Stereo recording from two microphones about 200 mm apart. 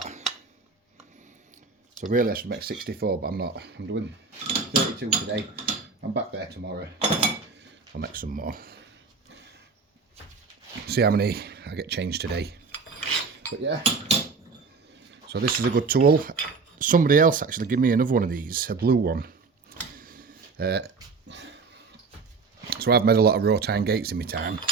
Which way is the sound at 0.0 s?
35° right (ahead or behind).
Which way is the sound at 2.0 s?
40° right (ahead or behind).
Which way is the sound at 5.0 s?
55° right (ahead or behind).